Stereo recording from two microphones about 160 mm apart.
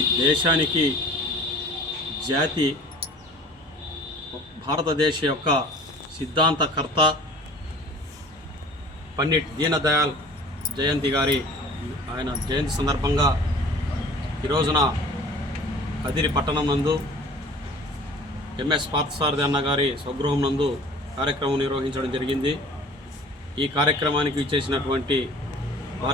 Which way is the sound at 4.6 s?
30° right (ahead or behind).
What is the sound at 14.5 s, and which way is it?
A man's voice, 25° right (ahead or behind).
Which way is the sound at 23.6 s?
30° right (ahead or behind).